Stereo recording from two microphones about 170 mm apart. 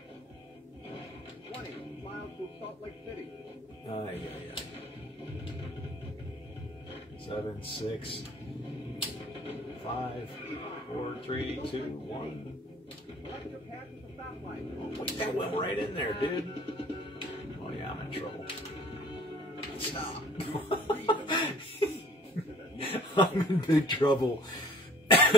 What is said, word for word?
twenty miles to Salt Lake City. Ah, yeah, yeah. Seven, six, five, four, three, two, one. Oh, wait, that went right in there, dude. Oh, yeah, I'm in trouble. Stop. I'm in big trouble.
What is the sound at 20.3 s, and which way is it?
Cough, 30° left (ahead or behind).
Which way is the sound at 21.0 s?
30° left (ahead or behind).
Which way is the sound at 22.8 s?
30° left (ahead or behind).